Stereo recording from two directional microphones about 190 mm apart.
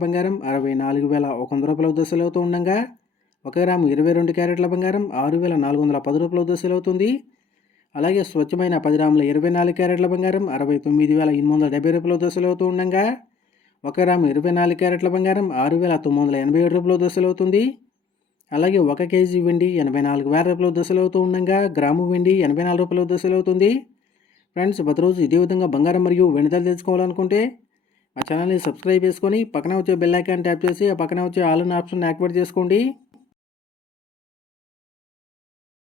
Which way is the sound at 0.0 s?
30° left (ahead or behind).